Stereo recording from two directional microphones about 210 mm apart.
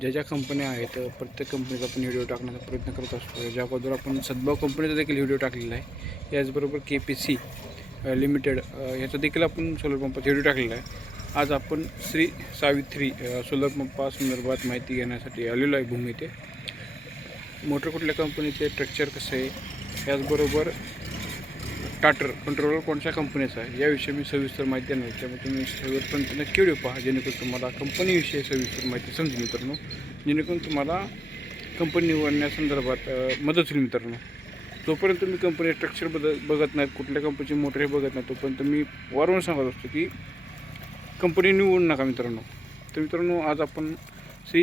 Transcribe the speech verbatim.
ज्या ज्या कंपन्या आहेत प्रत्येक कंपनीचा आपण व्हिडिओ टाकण्याचा प्रयत्न करत असतो. ज्या अगोदर आपण सद्भाव कंपनीचा देखील व्हिडिओ टाकलेला आहे. याचबरोबर के पी सी लिमिटेड याचा देखील आपण सोलर पंपाचा व्हिडिओ टाकलेला आहे. आज आपण श्री सावित्री सोलर पंपासंदर्भात माहिती घेण्यासाठी आलेलो आहे भूमी इथे. मोटर कुठल्या कंपनीचे, स्ट्रक्चर कसं आहे, याचबरोबर स्टार्टर कंट्रोलर कोणत्या कंपनीचा आहे याविषयी मी सविस्तर माहिती देणार. त्यामुळे तुम्ही शेवटपर्यंत नक्की व्हिडिओ पहा, जेणेकरून तुम्हाला कंपनीविषयी सविस्तर माहिती समजेल मित्रांनो, जेणेकरून तुम्हाला कंपनी निवडण्यासंदर्भात मदत होईल मित्रांनो. जोपर्यंत तुम्ही कंपनी स्ट्रक्चर बद बघत नाहीत, कुठल्या कंपनीची मोटर हे बघत नाही, तोपर्यंत मी वारंवार सांगत असतो की कंपनी निवडू नका मित्रांनो. तर मित्रांनो आज आपण श्री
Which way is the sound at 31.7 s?
60° left (ahead or behind).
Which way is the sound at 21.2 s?
70° left (ahead or behind).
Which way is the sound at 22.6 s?
Centre (ahead or behind).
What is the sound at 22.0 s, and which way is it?
Speech, 5° left (ahead or behind).